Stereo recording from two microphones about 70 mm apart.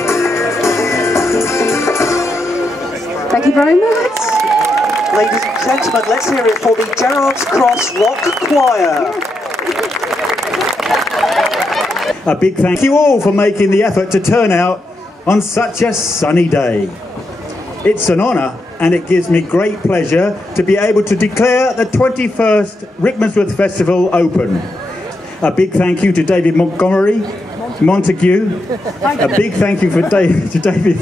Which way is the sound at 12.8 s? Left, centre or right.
Left.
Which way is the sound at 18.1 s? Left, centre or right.
Left.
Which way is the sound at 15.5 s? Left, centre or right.
Left.